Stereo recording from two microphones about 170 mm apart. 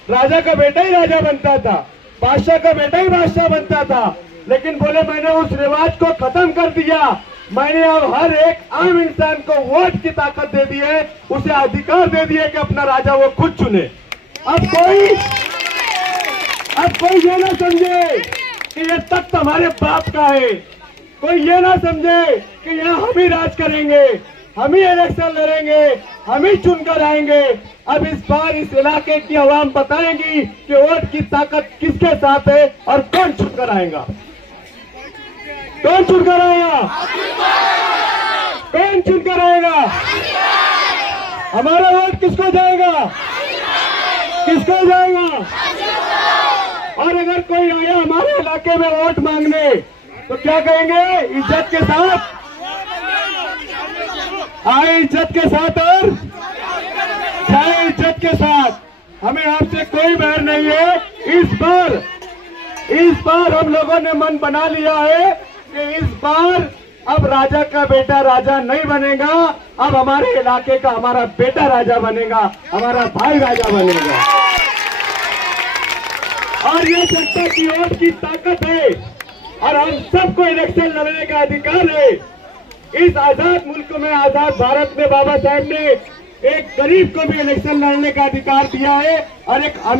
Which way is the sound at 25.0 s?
30° left (ahead or behind).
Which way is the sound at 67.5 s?
20° left (ahead or behind).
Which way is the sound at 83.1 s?
50° left (ahead or behind).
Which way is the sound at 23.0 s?
25° left (ahead or behind).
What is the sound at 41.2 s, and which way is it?
A man's voice, 35° right (ahead or behind).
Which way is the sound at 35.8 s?
20° left (ahead or behind).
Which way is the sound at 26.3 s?
20° left (ahead or behind).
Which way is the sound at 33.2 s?
25° left (ahead or behind).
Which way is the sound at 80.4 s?
45° left (ahead or behind).